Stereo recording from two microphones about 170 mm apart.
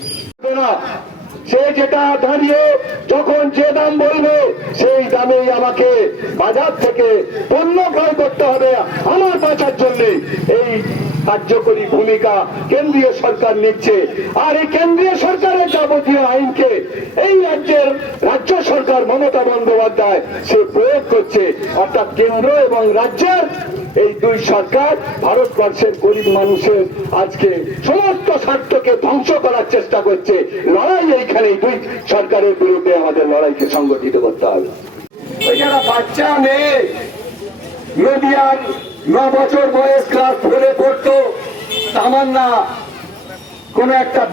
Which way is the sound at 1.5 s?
45° left (ahead or behind).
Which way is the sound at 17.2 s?
45° left (ahead or behind).